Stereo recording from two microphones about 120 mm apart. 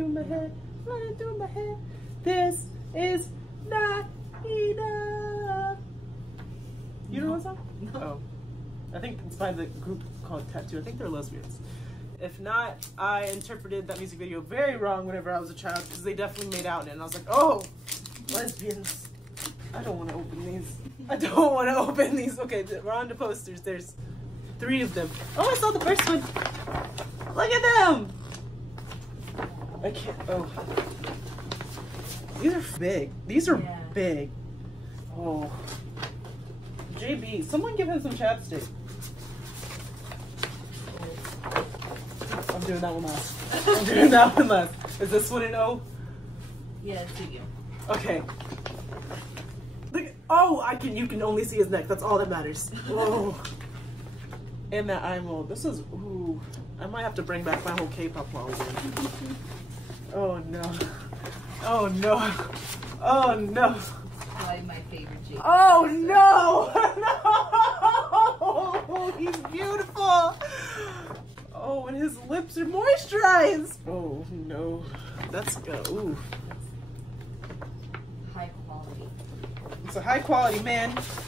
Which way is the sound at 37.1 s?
15° right (ahead or behind).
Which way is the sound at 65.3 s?
15° left (ahead or behind).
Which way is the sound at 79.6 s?
Centre (ahead or behind).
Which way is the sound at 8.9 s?
Centre (ahead or behind).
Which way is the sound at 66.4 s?
Centre (ahead or behind).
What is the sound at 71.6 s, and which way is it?
Speech, centre (ahead or behind).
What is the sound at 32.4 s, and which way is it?
Speech, centre (ahead or behind).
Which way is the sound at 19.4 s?
Centre (ahead or behind).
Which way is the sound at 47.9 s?
5° left (ahead or behind).